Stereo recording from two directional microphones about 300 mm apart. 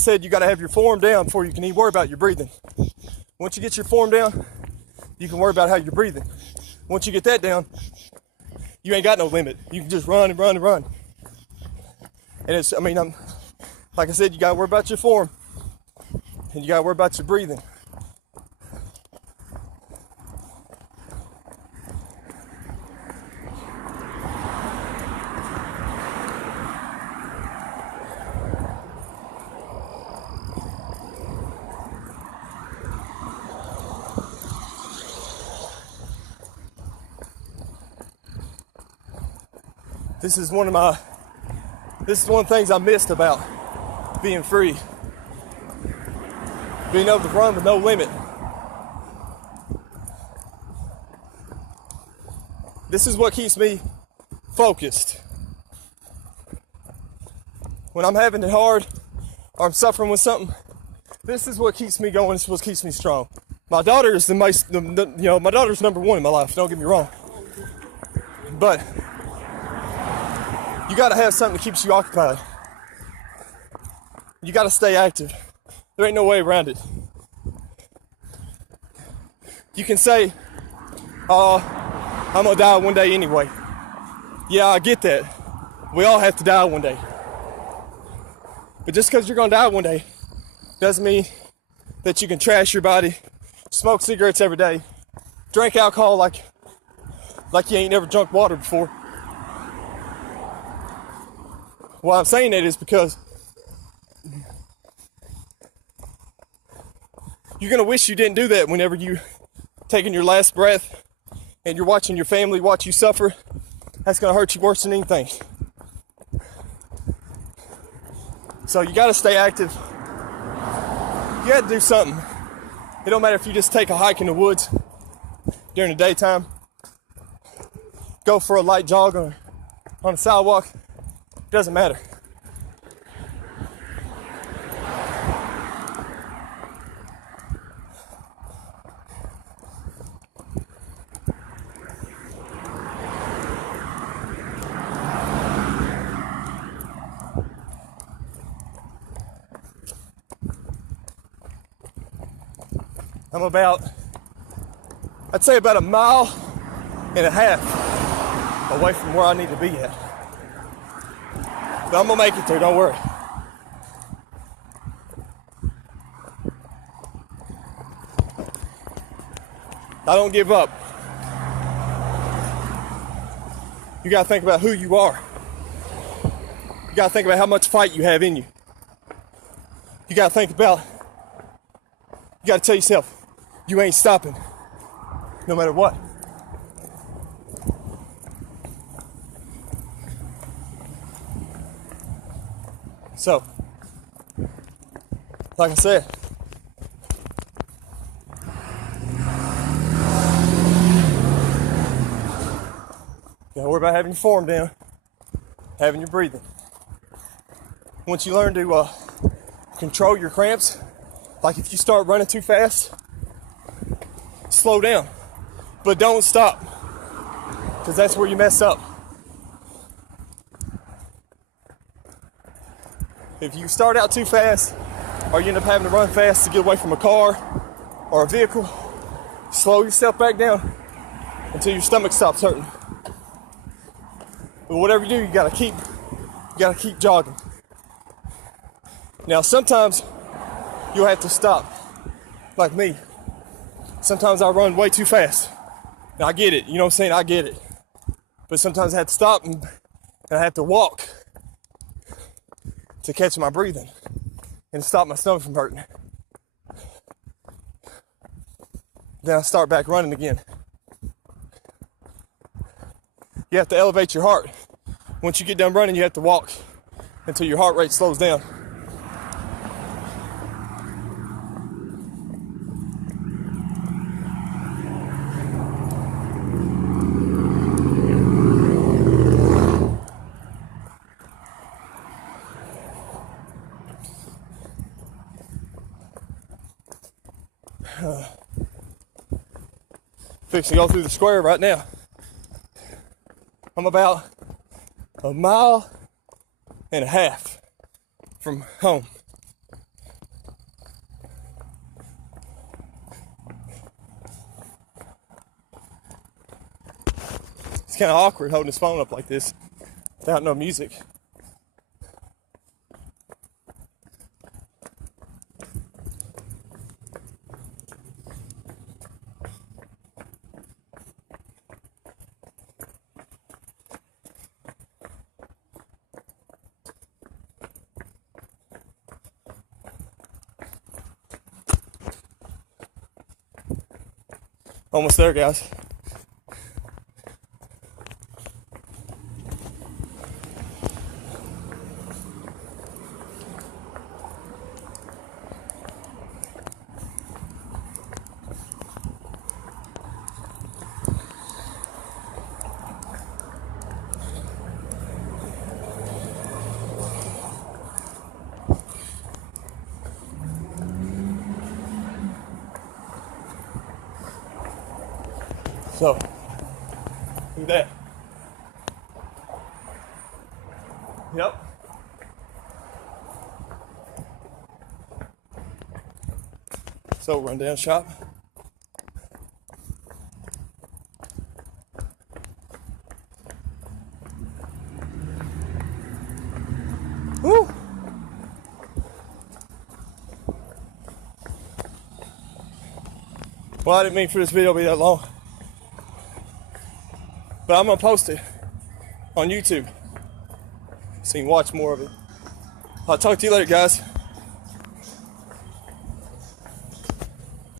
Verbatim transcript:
said you got to have your form down before you can even worry about your breathing. Once you get your form down, you can worry about how you're breathing. Once you get that down, you ain't got no limit. You can just run and run and run. And it's, I mean, I'm, like I said, you got to worry about your form. And you got to worry about your breathing. This is one of my, this is one of the things I missed about being free. Being able to run with no limit. This is what keeps me focused. When I'm having it hard or I'm suffering with something, this is what keeps me going. This is what keeps me strong. My daughter is the most, the, the, you know, my daughter's number one in my life. Don't get me wrong. But you got to have something that keeps you occupied. You got to stay active. There ain't no way around it. You can say, oh, I'm going to die one day anyway. Yeah, I get that. We all have to die one day. But just because you're going to die one day doesn't mean that you can trash your body, smoke cigarettes every day, drink alcohol like, like you ain't never drunk water before. Why I'm saying that is because you're going to wish you didn't do that whenever you taking your last breath and you're watching your family watch you suffer. That's going to hurt you worse than anything. So you got to stay active. You got to do something. It don't matter if you just take a hike in the woods during the daytime, go for a light jog on, on the sidewalk. Doesn't matter. I'm about, I'd say about a mile and a half away from where I need to be at. But I'm gonna make it there, don't worry. I don't give up. You gotta think about who you are. You gotta think about how much fight you have in you. You gotta think about, you gotta tell yourself, you ain't stopping, no matter what. So, like I said, you gotta worry about having your form down, having your breathing. Once you learn to uh, control your cramps, like if you start running too fast, slow down, but don't stop, because that's where you mess up. If you start out too fast, or you end up having to run fast to get away from a car or a vehicle, slow yourself back down until your stomach stops hurting. But whatever you do, you gotta keep, you gotta keep jogging. Now, sometimes you'll have to stop, like me. Sometimes I run way too fast. Now, I get it, you know what I'm saying? I get it. But sometimes I have to stop and, and I have to walk to catch my breathing and stop my stomach from hurting. Then I start back running again. You have to elevate your heart. Once you get done running, you have to walk until your heart rate slows down. Uh, fixing to go through the square right now. I'm about a mile and a half from home. It's kind of awkward holding his phone up like this without no music. Almost there, guys. So, look at that. Yep. So, rundown shop. Woo! Well, I didn't mean for this video to be that long. But I'm going to post it on YouTube so you can watch more of it. I'll talk to you later, guys.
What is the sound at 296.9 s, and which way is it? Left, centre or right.
Speech, right.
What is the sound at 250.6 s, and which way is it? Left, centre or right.
Speech, right.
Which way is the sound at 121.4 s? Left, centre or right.
Right.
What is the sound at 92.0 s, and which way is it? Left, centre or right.
Speech, centre.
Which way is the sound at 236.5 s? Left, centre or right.
Right.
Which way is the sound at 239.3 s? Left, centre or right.
Right.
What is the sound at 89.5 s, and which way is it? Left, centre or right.
Speech, right.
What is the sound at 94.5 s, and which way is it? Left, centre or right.
Speech, right.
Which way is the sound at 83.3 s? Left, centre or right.
Right.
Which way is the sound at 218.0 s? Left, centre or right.
Centre.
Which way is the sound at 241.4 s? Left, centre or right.
Right.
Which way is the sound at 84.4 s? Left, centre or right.
Right.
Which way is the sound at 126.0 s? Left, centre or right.
Right.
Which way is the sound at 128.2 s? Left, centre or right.
Right.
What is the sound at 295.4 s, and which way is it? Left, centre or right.
Speech, right.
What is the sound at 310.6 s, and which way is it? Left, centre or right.
Speech, centre.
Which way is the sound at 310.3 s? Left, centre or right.
Right.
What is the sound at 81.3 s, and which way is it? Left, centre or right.
Speech, right.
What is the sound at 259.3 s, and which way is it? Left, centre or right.
Speech, right.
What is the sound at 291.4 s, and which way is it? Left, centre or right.
Speech, right.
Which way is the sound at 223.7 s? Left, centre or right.
Right.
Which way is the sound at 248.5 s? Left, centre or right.
Right.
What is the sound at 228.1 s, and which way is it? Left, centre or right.
Speech, right.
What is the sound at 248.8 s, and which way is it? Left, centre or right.
Speech, right.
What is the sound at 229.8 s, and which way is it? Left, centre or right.
Speech, right.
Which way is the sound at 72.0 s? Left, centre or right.
Right.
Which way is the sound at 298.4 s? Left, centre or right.
Right.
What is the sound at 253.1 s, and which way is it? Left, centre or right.
Speech, right.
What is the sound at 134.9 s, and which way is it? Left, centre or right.
Vehicle, centre.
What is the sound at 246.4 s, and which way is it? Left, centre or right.
Speech, centre.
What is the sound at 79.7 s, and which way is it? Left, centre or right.
Speech, centre.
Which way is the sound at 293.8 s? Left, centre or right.
Right.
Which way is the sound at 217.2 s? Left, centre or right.
Right.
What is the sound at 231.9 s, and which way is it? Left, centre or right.
Speech, right.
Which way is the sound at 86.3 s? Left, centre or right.
Right.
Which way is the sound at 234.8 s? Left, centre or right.
Right.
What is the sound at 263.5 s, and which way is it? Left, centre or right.
Speech, right.